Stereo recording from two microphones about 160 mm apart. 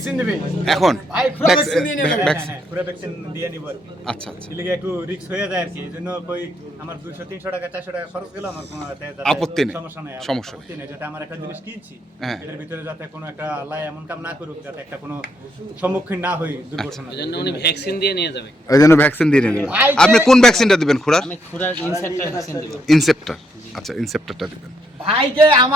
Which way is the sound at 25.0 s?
35° right (ahead or behind).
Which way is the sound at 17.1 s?
90° left.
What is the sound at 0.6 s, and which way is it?
Speech, centre (ahead or behind).